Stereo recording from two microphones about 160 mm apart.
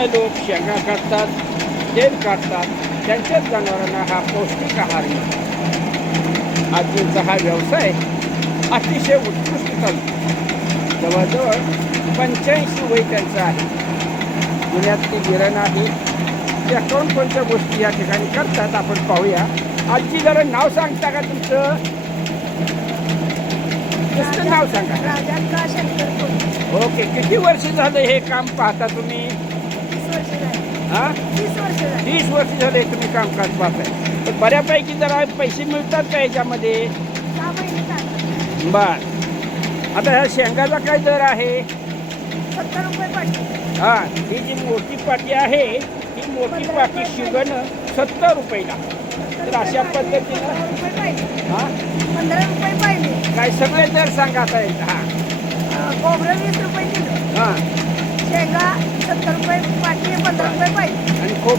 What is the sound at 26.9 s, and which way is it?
Speech, 15° left (ahead or behind).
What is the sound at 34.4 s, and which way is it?
Speech, 5° left (ahead or behind).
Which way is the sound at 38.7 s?
5° left (ahead or behind).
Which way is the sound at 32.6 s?
15° left (ahead or behind).